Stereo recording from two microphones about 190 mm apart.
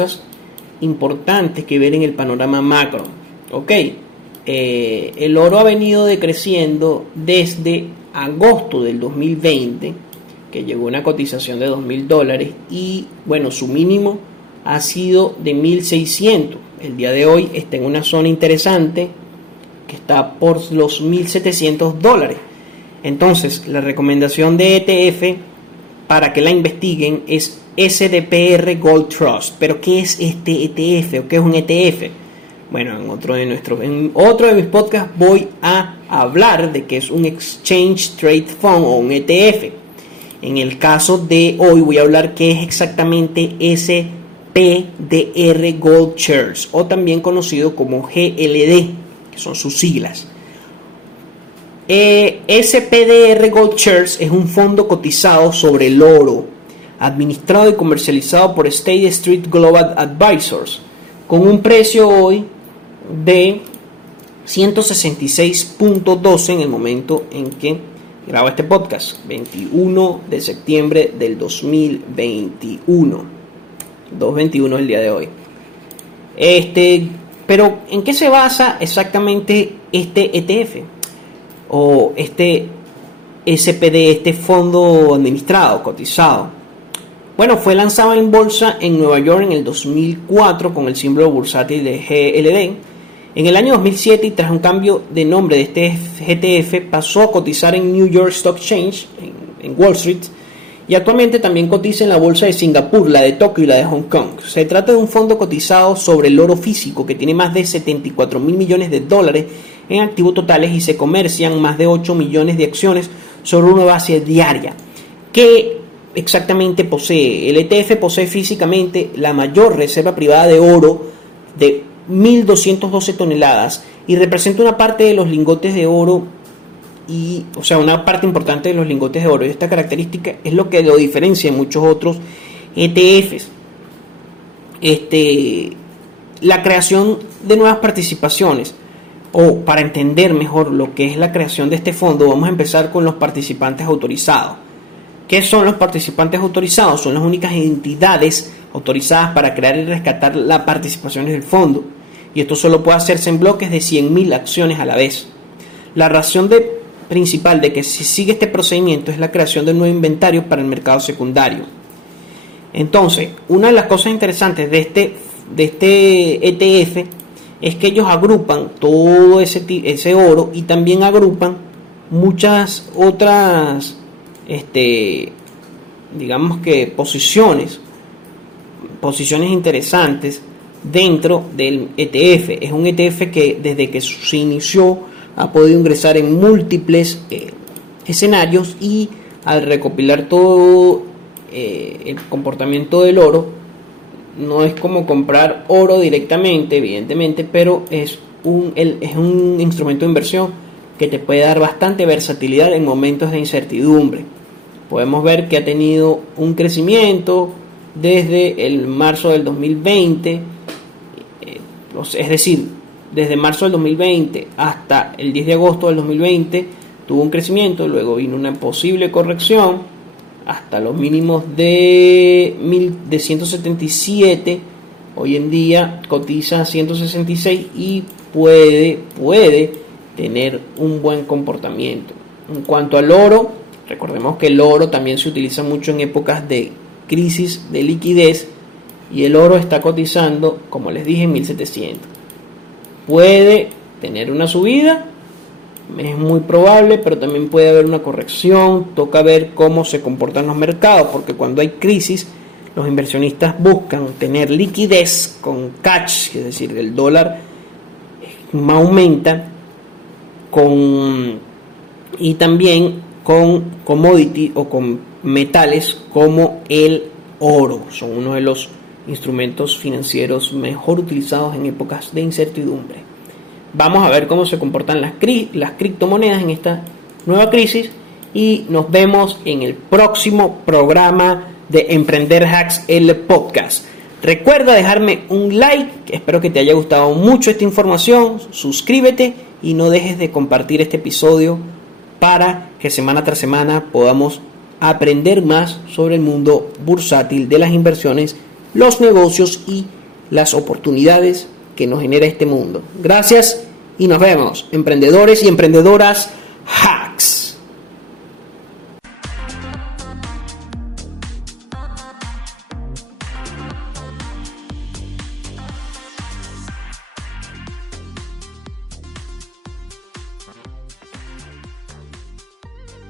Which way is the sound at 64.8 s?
40° left (ahead or behind).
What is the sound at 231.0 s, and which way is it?
Speech, 40° left (ahead or behind).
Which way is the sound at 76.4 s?
40° left (ahead or behind).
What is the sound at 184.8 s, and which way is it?
Speech, 50° left (ahead or behind).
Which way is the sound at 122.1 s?
35° left (ahead or behind).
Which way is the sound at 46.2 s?
40° left (ahead or behind).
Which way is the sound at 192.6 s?
35° left (ahead or behind).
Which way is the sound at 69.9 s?
40° left (ahead or behind).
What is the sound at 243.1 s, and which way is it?
Speech, 35° left (ahead or behind).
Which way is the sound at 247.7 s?
45° left (ahead or behind).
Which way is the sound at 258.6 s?
40° left (ahead or behind).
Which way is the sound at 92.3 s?
40° left (ahead or behind).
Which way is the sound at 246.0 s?
35° left (ahead or behind).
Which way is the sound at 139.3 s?
40° left (ahead or behind).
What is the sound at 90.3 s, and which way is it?
Speech, 40° left (ahead or behind).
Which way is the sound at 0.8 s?
40° left (ahead or behind).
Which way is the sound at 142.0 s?
35° left (ahead or behind).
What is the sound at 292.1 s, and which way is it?
A man's voice, 45° left (ahead or behind).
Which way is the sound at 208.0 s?
40° left (ahead or behind).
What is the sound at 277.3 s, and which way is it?
A man's voice, 40° left (ahead or behind).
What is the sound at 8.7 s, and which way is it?
Speech, 40° left (ahead or behind).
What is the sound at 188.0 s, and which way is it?
Speech, 45° left (ahead or behind).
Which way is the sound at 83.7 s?
40° left (ahead or behind).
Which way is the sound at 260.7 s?
35° left (ahead or behind).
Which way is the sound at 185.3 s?
40° left (ahead or behind).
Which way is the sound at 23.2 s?
40° left (ahead or behind).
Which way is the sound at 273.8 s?
40° left (ahead or behind).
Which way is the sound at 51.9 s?
45° left (ahead or behind).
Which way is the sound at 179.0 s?
40° left (ahead or behind).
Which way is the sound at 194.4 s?
40° left (ahead or behind).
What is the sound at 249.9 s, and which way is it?
Speech, 40° left (ahead or behind).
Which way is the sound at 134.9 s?
45° left (ahead or behind).